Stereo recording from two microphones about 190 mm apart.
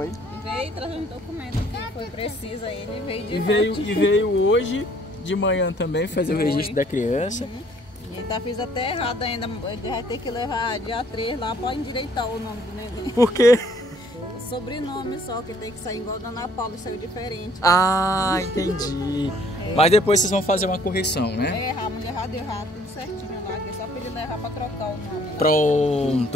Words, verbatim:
Veio trazer um documento que foi preciso, aí ele veio de e veio, e veio hoje de manhã também fazer foi. o registro da criança. Uhum. Ele tá, fez até errado ainda, ele vai ter que levar dia três lá para endireitar o nome do neném. Por quê? Sobrenome só, que tem que sair igual da Ana Paula, saiu diferente. Ah, entendi. É. Mas depois vocês vão fazer uma correção, né? É, errar, a mulher errada, errado, tudo certinho lá, que é só pra ele levar pra trocar o nome. Pronto.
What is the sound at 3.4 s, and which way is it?
Speech, 75° left (ahead or behind).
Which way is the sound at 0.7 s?
30° right (ahead or behind).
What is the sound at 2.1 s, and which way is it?
Speech, 30° left (ahead or behind).